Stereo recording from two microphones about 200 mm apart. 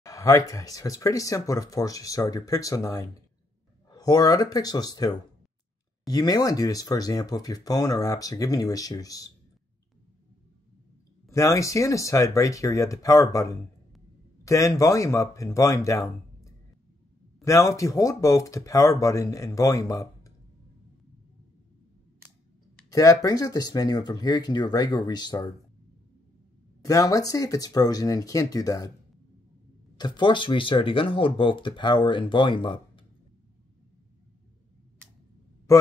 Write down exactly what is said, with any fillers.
Alright guys, so it's pretty simple to force restart your Pixel nine or other Pixels too. You may want to do this, for example, if your phone or apps are giving you issues. Now you see on the side right here you have the power button, then volume up and volume down. Now if you hold both the power button and volume up, that brings up this menu, and from here you can do a regular restart. Now let's say if it's frozen and you can't do that. To force restart, you're going to hold both the power and volume up.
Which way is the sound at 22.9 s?
15° left (ahead or behind).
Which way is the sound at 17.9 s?
15° left (ahead or behind).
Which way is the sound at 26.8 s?
15° left (ahead or behind).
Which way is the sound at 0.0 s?
15° left (ahead or behind).